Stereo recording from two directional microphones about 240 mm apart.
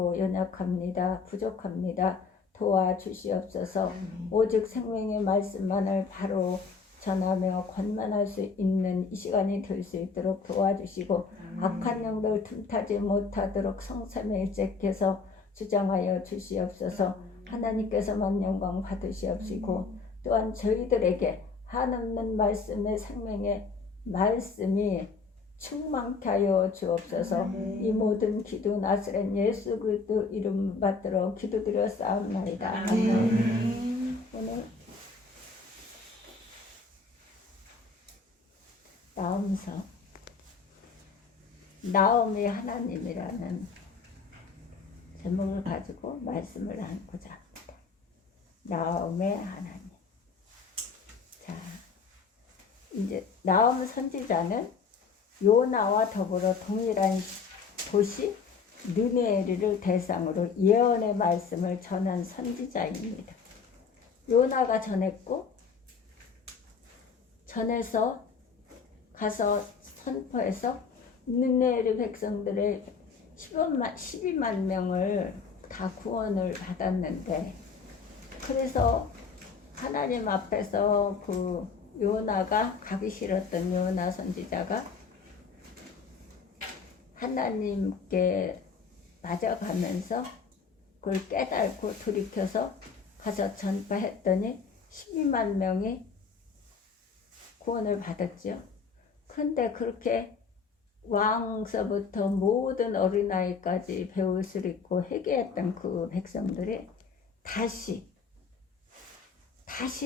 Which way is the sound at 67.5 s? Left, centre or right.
Left.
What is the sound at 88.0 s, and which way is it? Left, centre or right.
Speech, left.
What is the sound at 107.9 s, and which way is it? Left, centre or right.
Speech, left.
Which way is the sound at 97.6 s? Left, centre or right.
Left.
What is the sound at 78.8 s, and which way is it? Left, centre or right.
Speech, left.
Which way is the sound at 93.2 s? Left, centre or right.
Left.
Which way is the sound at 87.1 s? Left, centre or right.
Left.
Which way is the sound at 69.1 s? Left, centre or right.
Left.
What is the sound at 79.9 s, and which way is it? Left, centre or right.
Speech, left.